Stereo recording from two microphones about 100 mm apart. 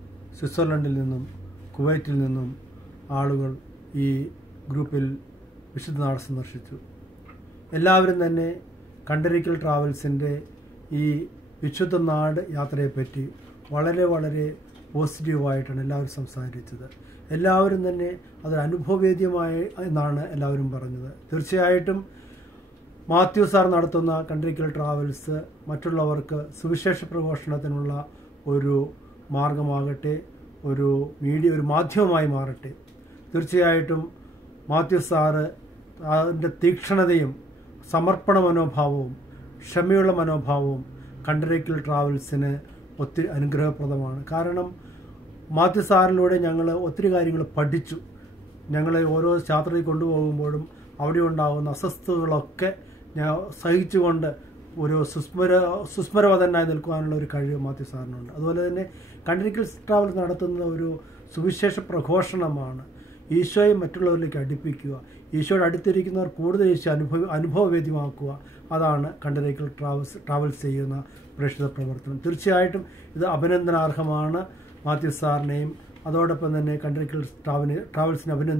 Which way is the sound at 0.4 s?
30° left (ahead or behind).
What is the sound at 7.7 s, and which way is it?
Speech, 25° left (ahead or behind).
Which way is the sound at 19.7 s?
30° left (ahead or behind).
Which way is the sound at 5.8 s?
30° left (ahead or behind).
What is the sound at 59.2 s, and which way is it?
Speech, 30° left (ahead or behind).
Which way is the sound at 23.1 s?
30° left (ahead or behind).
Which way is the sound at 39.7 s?
30° left (ahead or behind).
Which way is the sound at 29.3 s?
25° left (ahead or behind).